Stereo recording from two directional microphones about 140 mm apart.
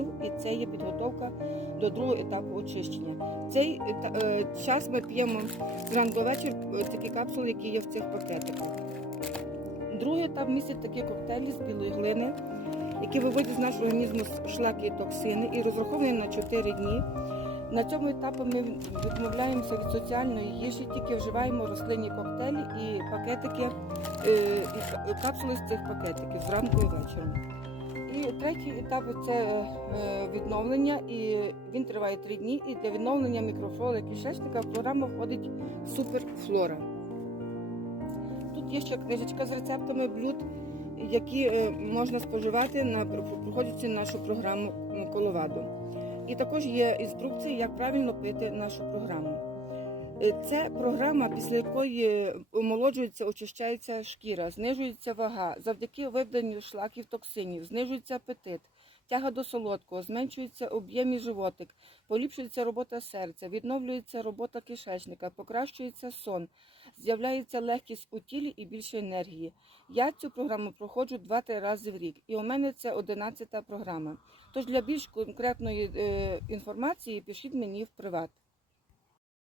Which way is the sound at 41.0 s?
55° right (ahead or behind).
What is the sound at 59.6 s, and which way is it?
Speech, 40° right (ahead or behind).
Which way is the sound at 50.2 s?
55° right (ahead or behind).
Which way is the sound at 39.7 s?
55° right (ahead or behind).